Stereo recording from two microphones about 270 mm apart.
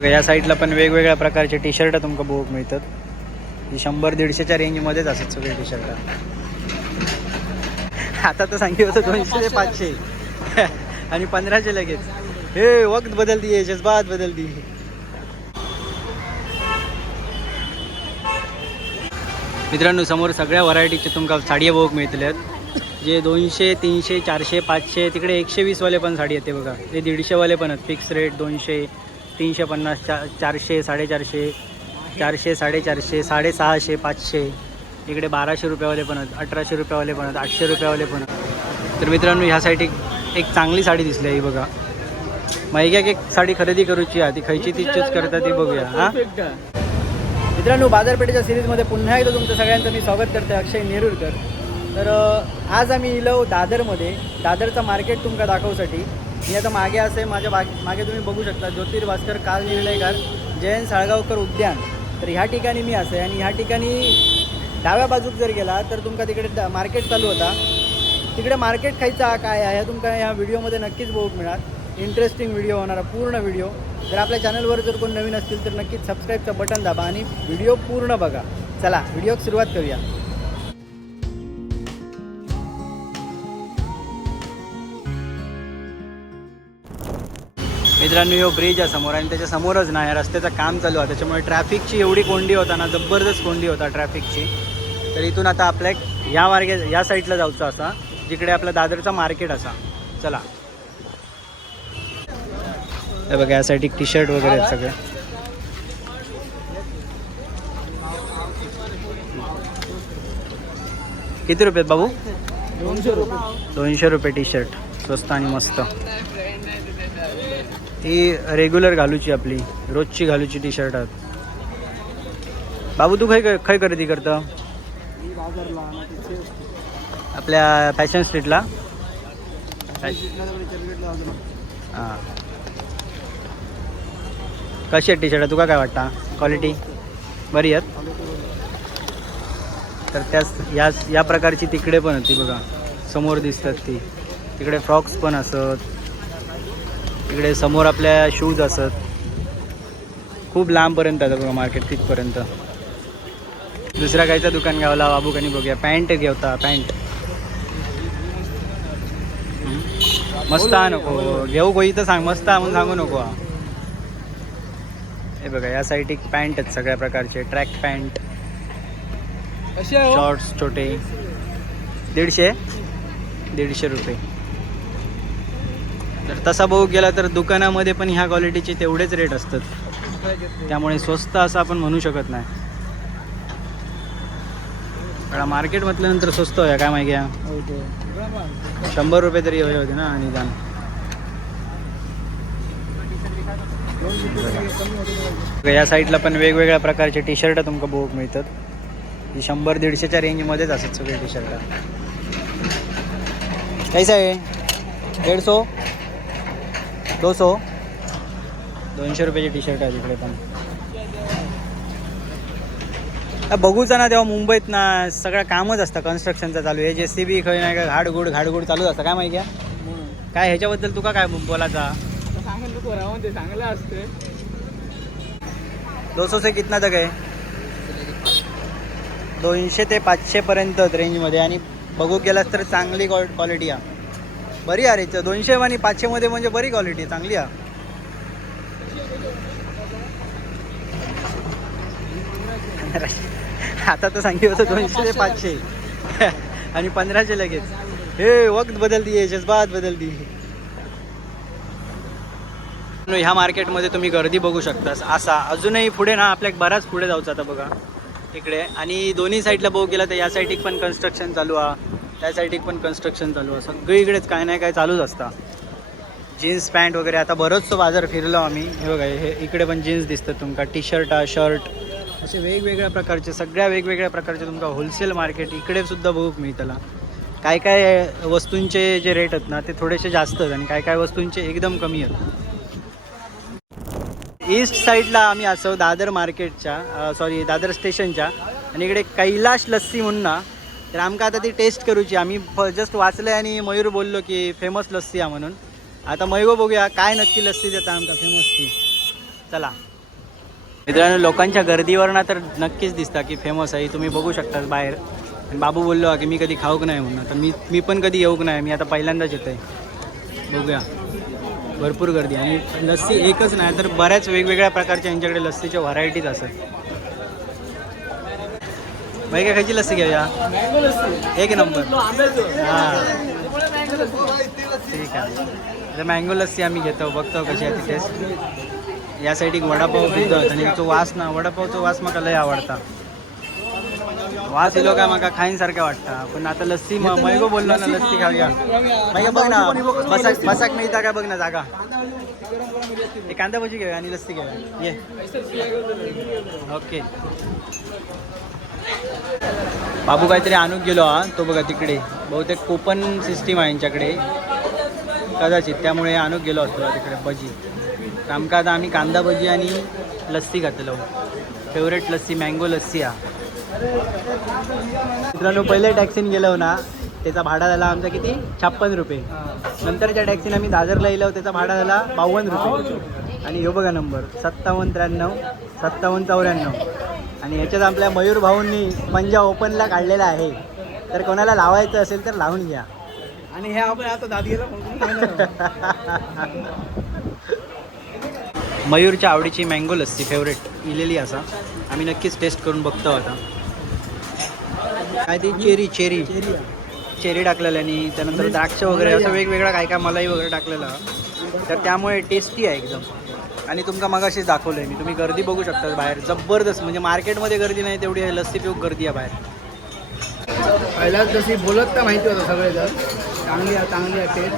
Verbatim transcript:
या साईडला पण वेगवेगळ्या प्रकारचे टी शर्ट तुमका बघूक मिळतात. ही शंभर दीडशेच्या रेंजमध्येच असतात सगळे टी शर्ट. आता तर सांगितलं होतं दोनशे ते पाचशे आणि पंधराशे लगेच. हे वक्त बदलती है, जज्बात बदलती है. मित्रांनो समोर सगळ्या व्हरायटीचे तुमका साडया बघूक मिळतल्यात. जे दोनशे तीनशे चारशे पाचशे तिकडे एकशे वीसवाले पण साडी येते बघा. ते दीडशेवाले पण आहेत. फिक्स रेट दोनशे तीनशे पन्नास चा चारशे साडेचारशे चारशे साडेचारशे साडेसहाशे पाचशे. इकडे बाराशे रुपयावाले पण आहेत, अठराशे रुपयावाले पण आहेत, आठशे रुपयावाले पण आहेत. तर मित्रांनो ह्यासाठी एक चांगली साडी दिसली आहे बघा. मैग्याक एक साडी खरेदी करूची आहे, ती खयची ती चूज करता ती बघूया. हां मित्रांनो बाजारपेठेच्या सिरीजमध्ये पुन्हा एकदा तुमचं सगळ्यांचं मी स्वागत करते, अक्षय नेरुरकर. तर आज आम्ही इलो दादरमध्ये. दादरचा मार्केट तुमका दाखवसाठी मी आता मागे असे माझ्या मागे मागे तुम्ही बघू शकता ज्योतिर्भास्कर काल निर्णयकार जयंत साळगावकर उद्यान. तर ह्या ठिकाणी मी असे आणि ह्या ठिकाणी डाव्या बाजूक जर गेला तर तुमका तिकडे मार्केट चालू होता. तिकडे मार्केट खायचा काय आहे तुमका ह्या व्हिडिओमध्ये नक्कीच बघूक मिळणार. इंटरेस्टिंग व्हिडिओ होणारा पूर्ण व्हिडिओ. जर आपल्या चॅनलवर जर कोण नवीन असतील तर नक्कीच सबस्क्राईबचं बटन दाबा आणि व्हिडिओ पूर्ण बघा. चला व्हिडिओक सुरुवात करूया. मित्रांनो यो ब्रिज आहे समोर आणि त्याच्या समोरच ना या रस्त्याचं काम चालू आहे. त्याच्यामुळे ट्रॅफिकची एवढी कोंडी होता ना, जबरदस्त कोंडी होता ट्रॅफिकची. तर इथून आता आपल्या या मार्गे या साईडला जाऊचं असा जिकडे आपला दादरचा मार्केट असा. चला हे बघा यासाठी टी शर्ट वगैरे आहेत सगळे. किती रुपये बाबू? दोनशे रुपये दोनशे रुपये टी शर्ट. स्वस्त आणि मस्त. ही रेग्युलर घालूची आपली रोजची घालूची टी शर्ट आहेत. बाबू तू खय खय खरेदी करतं? आपल्या फॅशन स्ट्रीटला. हां कशी आहेत टी शर्ट? तुका काय वाटतं क्वालिटी बरी आहेत? तर त्याच या या प्रकारची तिकडे पण होती बघा समोर दिसतात ती. तिकडे फ्रॉक्स पण असत. इकडे समोर आपल्या शूज असत. खूप लांबपर्यंत आहे बघा मार्केट तिथपर्यंत. दुसऱ्या काहीचं दुकान घ्यावला बाबू कनी बघूया. पॅन्ट घेवता पॅन्ट मस्त हा नको घेऊ कोई तर सांग मस्त हा म्हणून सांगू नको. हे बघा या साईड एक पॅन्ट आहेत सगळ्या प्रकारचे. ट्रॅक पॅन्ट शॉर्ट्स छोटे दीडशे दीडशे रुपये. तर तसा बघू गेला तर दुकानामध्ये पण ह्या क्वालिटीचे तेवढेच रेट असतात. त्यामुळे स्वस्त असं आपण म्हणू शकत नाही. पण मार्केट म्हटल्यानंतर स्वस्त होया काय माहिती आहे. शंभर रुपये तरी हवे होते ना. आणि जाण या साईडला पण वेगवेगळ्या प्रकारचे टी शर्ट तुमका बघूक मिळतात. ही शंभर दीडशेच्या रेंजमध्येच असतात सगळे टी शर्ट. कैसा आहे? दीड सो दो सो दोनशे रुपयाचे टी शर्ट आहे तिकडे पण. बघूचा ना तेव्हा मुंबईत ना सगळं कामच असतं कन्स्ट्रक्शनचं चालू. हे जे सी बी खय नाही का घाडगुड घाडगुड चालूच असतं काय माहिती आहे. काय ह्याच्याबद्दल तुका काय बोलायचा? चांगलं असते दो सौ से कितना तक आहे? दोनशे ते पाचशे पर्यंत रेंजमध्ये. आणि बघू गेलास तर चांगली क्वालिटी आहे, बरी आहे रे. दोनशे आणि पाचशे मध्ये म्हणजे बरी क्वालिटी आहे, चांगली आहे. आता तर सांगितलं होतं दोनशे ते पाचशे आणि पंधराशे लगेच. हे वक्त बदलती आहे, जज्बात बदलती. ह्या मार्केटमध्ये तुम्ही गर्दी बघू शकतास. असा अजूनही पुढे ना आपल्या बराच पुढे जाऊचं आता बघा इकडे. आणि दोन्ही साईडला बघू गेला तर या साईड पण कन्स्ट्रक्शन चालू आहे, त्या साईड पण कन्स्ट्रक्शन चालू आहे. सगळीकडेच काय नाही काय चालूच असतं. जीन्स पॅन्ट वगैरे. आता बरंचसं बाजार फिरलो आम्ही. हे बघा हे इकडे पण जीन्स दिसतात तुमका, टी शर्ट शर्ट असे वेगवेगळ्या प्रकारचे, सगळ्या वेगवेगळ्या प्रकारचे तुमका होलसेल मार्केट इकडे सुद्धा बघूक मिळतला. काय काय वस्तूंचे जे रेट आहेत ना ते थोडेसे जास्त आहेत आणि काय काय वस्तूंचे एकदम कमी आहेत. ईस्ट साईडला आम्ही असो दादर मार्केटच्या, सॉरी दादर स्टेशनच्या. आणि इकडे कैलाश लस्सी म्हणून ना, तर आमका आता ती टेस्ट करूची. आम्ही जस्ट वाचलं आणि मयूर बोललो की फेमस लस्सी आहे म्हणून. आता मयूर बघूया काय नक्की लस्सी देता आमका फेमस ती. चला मित्रांनो, लोकांच्या गर्दीवर ना तर नक्कीच दिसता की फेमस आहे. तुम्ही बघू शकता बाहेर. आणि बाबू बोललो की मी कधी खाऊक नाही म्हणून. आता मी मी पण कधी येऊक नाही, मी आता पहिल्यांदाच येत आहे. बघूया, भरपूर गर्दी. आणि लस्सी एकच नाही तर बऱ्याच वेगवेगळ्या प्रकारच्या यांच्याकडे लस्सीच्या व्हरायटीज असतात. बाई काय खायची लस्सी घ्या? एक नंबर. हां ठीक आहे. तर मँगो लस्सी आम्ही घेतो, बघतो कशी आहे ती टेस्ट. या साईड एक वडापाव सुद्धा आणि तो वास ना, वडापावचा वास मला लय आवडता. वास येलो काय मला खाईनसारखं वाटतं. पण आता लस्सी मैगो बोललो ना लस्सी खाऊया. मैगा बघ ना बसाक बसाक मिळता काय बघ ना जागा. एक कांदा भजी घेऊया आणि लस्सी घेऊया. ये ओके. बाबू काहीतरी आणून गेलो हा, तो बघा तिकडे. बहुतेक कोपन सिस्टीम आहे यांच्याकडे कदाचित, त्यामुळे आणून गेलो असतो तिकडे भजी. आमका आता आम्ही कांदा भजी आणि लस्सी घातलो. फेवरेट लस्सी मँगो लस्सी हा. मित्रांनो पहिले टॅक्सीने गेलो ना त्याचा भाडा झाला आमचा किती छप्पन रुपये. नंतरच्या टॅक्सीने आम्ही दादरला गेलो त्याचा भाडा झाला बावन्न रुपये. आणि हे बघा नंबर सत्तावन्न त्र्याण्णव सत्तावन्न चौऱ्याण्णव. आणि ह्याच्यात आपल्या मयूर भाऊंनी पंजा ओपनला काढलेला आहे, तर कोणाला लावायचं असेल तर लावून घ्या. आणि हे आपण आता दाद गेला. मयूरच्या आवडीची मँगो लस्सी फेवरेट इलेली असा आम्ही नक्कीच टेस्ट करून बघतो. आता काय ती चेरी चेरी चेरी टाकलेलं आणि त्यानंतर द्राक्ष वगैरे असं वेगवेगळा काय काय मलाई वगैरे टाकलेला, तर त्यामुळे टेस्टी आहे एकदम. आणि तुमका मगाशीच दाखवलं आहे मी, तुम्ही गर्दी बघू शकता बाहेर जबरदस्त. म्हणजे मार्केटमध्ये गर्दी नाही तेवढी आहे, लस्सी पिऊक गर्दी आहे बाहेर. पहिलाच जशी बोलत तर माहिती होतं सगळेजण चांगली आहे चांगली आहे टेस्ट.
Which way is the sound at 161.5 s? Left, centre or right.
Centre.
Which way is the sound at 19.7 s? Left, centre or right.
Centre.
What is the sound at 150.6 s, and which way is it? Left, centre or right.
Speech, centre.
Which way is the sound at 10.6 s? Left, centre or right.
Centre.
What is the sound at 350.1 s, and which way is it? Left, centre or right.
A man's voice, centre.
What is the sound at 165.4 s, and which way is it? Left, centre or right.
Speech, centre.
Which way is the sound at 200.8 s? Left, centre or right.
Left.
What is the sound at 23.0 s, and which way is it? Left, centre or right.
Speech, centre.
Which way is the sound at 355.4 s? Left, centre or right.
Centre.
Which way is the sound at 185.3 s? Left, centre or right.
Centre.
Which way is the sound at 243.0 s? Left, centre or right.
Centre.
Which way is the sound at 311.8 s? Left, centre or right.
Centre.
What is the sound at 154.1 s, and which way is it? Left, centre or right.
Speech, centre.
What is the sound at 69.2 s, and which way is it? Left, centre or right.
A man's voice, centre.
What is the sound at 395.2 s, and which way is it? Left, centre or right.
A man's voice, centre.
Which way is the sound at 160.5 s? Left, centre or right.
Centre.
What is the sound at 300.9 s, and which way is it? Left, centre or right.
A man's voice, centre.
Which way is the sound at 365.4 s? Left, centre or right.
Centre.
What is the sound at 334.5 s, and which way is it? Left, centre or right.
Speech, centre.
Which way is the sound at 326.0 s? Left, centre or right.
Centre.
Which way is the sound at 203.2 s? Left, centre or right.
Left.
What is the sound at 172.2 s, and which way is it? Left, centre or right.
Speech, centre.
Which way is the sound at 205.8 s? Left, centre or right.
Left.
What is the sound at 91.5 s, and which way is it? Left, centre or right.
A man's voice, centre.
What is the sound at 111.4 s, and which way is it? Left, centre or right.
Speech, centre.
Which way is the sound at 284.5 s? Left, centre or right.
Centre.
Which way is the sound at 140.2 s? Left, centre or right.
Centre.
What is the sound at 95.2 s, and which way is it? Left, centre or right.
Speech, centre.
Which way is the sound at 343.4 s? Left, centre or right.
Centre.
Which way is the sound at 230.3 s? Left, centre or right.
Centre.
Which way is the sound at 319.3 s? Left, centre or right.
Centre.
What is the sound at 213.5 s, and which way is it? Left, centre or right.
Speech, centre.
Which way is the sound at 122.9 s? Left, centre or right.
Centre.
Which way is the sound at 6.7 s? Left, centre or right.
Left.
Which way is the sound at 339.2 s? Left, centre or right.
Left.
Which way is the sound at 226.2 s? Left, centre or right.
Centre.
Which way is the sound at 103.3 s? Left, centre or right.
Centre.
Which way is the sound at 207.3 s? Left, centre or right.
Centre.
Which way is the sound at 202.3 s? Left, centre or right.
Left.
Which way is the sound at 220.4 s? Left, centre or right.
Centre.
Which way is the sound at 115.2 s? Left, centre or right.
Centre.